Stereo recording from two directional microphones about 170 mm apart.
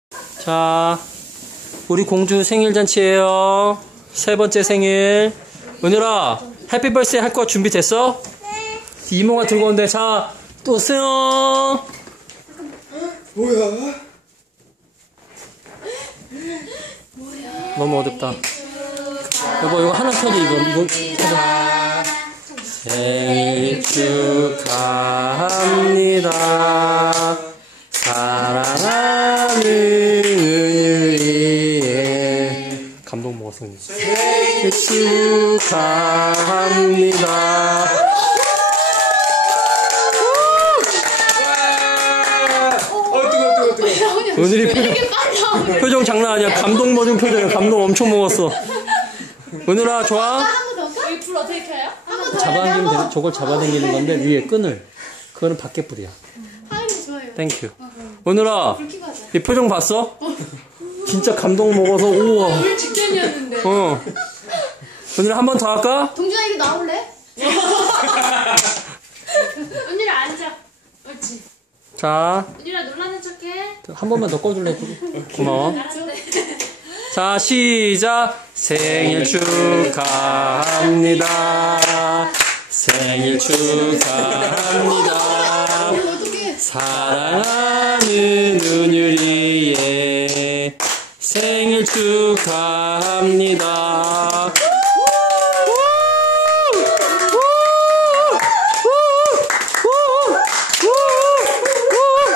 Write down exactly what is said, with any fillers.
자, 우리 공주 생일잔치예요. 세 번째 생일. 은율아, 해피 벌스데이 할 거 준비됐어? 네. 이모가 들고 온대. 자, 또 오세요. 뭐야? 뭐야? 너무 어둡다. 여보, 이거 하나 켜줘. 이거 이거 켜줘. 생일 축하합니다. 사랑하는 은율이. 감동 먹었어. 생일 축하합니다. 은율이 표정, 표정 장난 아니야. 감동 먹은 표정이야. 감동 엄청 먹었어. 은율아, 좋아? 한 번 더 켜? 불 어떻게 켜요? 잡아당기면 돼. 저걸 잡아당기는 건데 위에 끈을. 그거는 밖에 불이야. 하이는 좋아요. 땡큐. 은율아, 이 표정 봤어? 진짜 감동 먹어서 우와. 물 직전이었는데. 어. 은율아, 한 번 더 할까? 동준아, 이거 나올래? 은율아, 앉아. 옳지. 자. 은율아, 놀라는 척해. 한 번만 더 꺼줄래? 고마워. 자, 시작. 생일 축하합니다. 생일 축하합니다. 사랑하는 은율이의 생일 축하합니다.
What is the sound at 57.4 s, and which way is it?
A man's voice, 10° right (ahead or behind).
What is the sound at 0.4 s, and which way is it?
Speech, centre (ahead or behind).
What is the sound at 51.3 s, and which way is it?
A woman's voice, 45° right (ahead or behind).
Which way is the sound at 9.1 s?
15° right (ahead or behind).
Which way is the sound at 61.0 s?
15° left (ahead or behind).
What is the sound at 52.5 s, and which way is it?
Speech, 25° right (ahead or behind).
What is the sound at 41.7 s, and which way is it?
Music, 45° left (ahead or behind).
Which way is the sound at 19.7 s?
25° right (ahead or behind).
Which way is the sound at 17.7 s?
15° right (ahead or behind).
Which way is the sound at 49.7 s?
10° right (ahead or behind).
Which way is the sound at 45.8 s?
5° right (ahead or behind).